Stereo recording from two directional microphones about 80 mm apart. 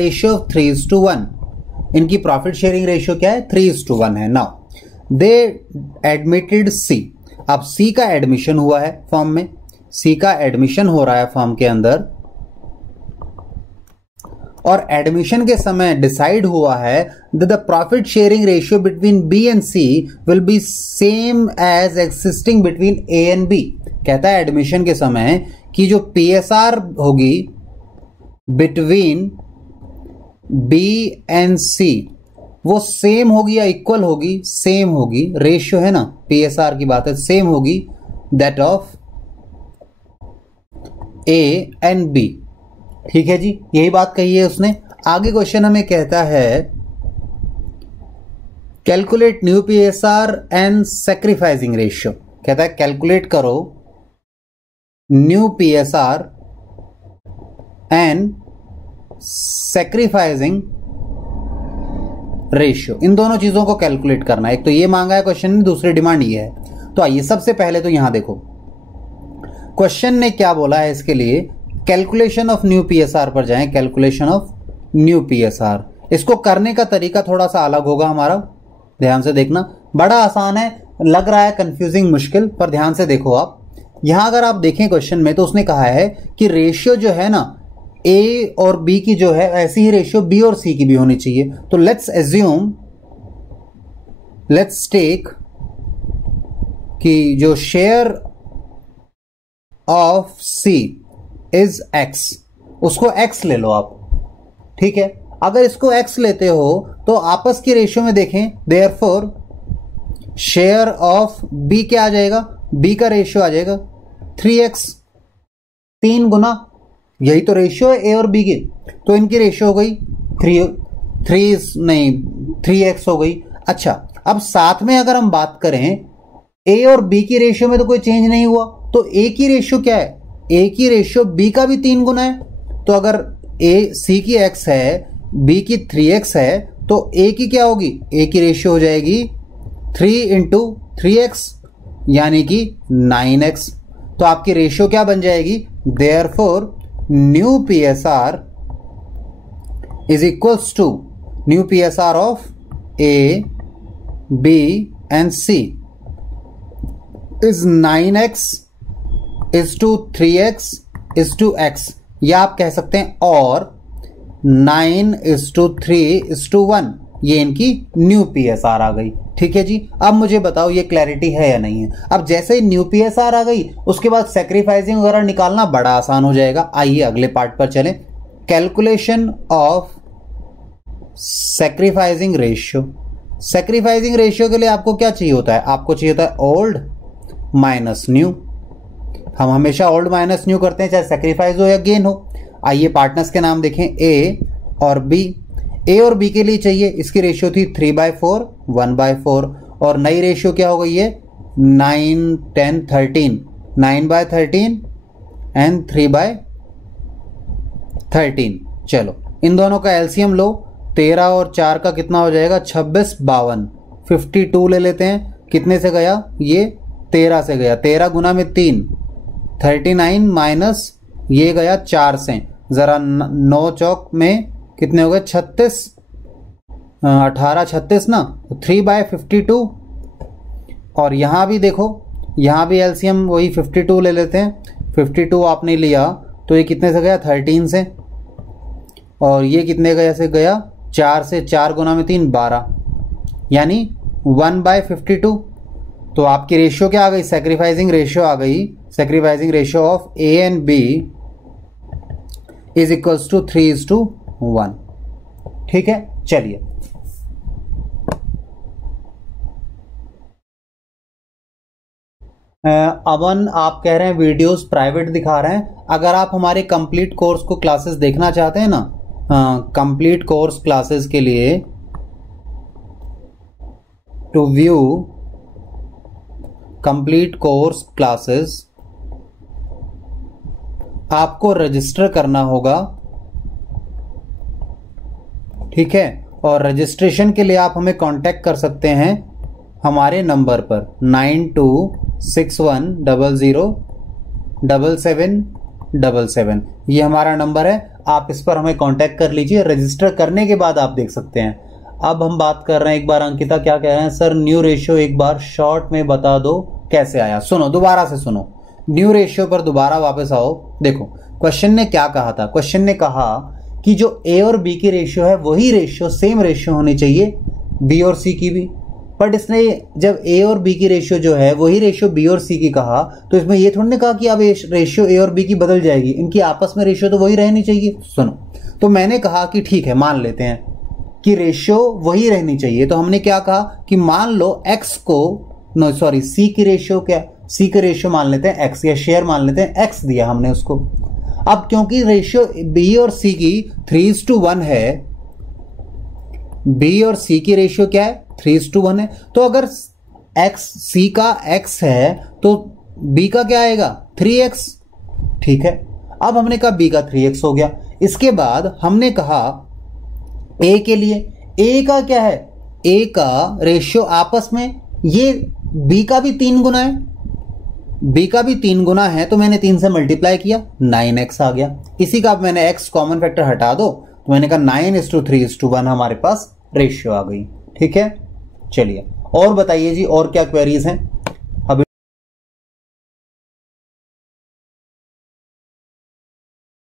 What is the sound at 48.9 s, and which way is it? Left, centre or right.
Speech, centre.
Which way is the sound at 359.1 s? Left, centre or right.
Right.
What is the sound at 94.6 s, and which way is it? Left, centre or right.
Speech, centre.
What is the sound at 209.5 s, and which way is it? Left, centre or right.
Speech, centre.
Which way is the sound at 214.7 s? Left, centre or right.
Centre.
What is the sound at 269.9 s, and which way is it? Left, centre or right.
Speech, right.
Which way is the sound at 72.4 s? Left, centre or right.
Right.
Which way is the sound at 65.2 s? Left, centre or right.
Centre.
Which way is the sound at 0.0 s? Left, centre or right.
Centre.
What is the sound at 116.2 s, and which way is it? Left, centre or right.
Speech, centre.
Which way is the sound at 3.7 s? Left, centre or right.
Centre.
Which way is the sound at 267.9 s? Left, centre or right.
Right.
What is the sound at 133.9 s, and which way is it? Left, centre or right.
Speech, centre.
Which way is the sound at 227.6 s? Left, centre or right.
Centre.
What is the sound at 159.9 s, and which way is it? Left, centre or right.
Speech, centre.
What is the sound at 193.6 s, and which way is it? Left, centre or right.
Speech, right.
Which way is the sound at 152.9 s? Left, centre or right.
Right.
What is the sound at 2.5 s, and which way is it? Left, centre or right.
Speech, centre.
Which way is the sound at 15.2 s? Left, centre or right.
Centre.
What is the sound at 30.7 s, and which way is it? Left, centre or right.
Speech, centre.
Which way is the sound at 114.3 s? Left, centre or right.
Centre.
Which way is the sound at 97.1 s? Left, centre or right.
Right.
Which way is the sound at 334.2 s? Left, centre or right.
Centre.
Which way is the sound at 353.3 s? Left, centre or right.
Right.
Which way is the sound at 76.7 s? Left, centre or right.
Right.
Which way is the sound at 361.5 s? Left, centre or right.
Right.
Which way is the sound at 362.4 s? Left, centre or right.
Centre.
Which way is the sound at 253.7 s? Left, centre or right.
Centre.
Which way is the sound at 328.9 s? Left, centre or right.
Right.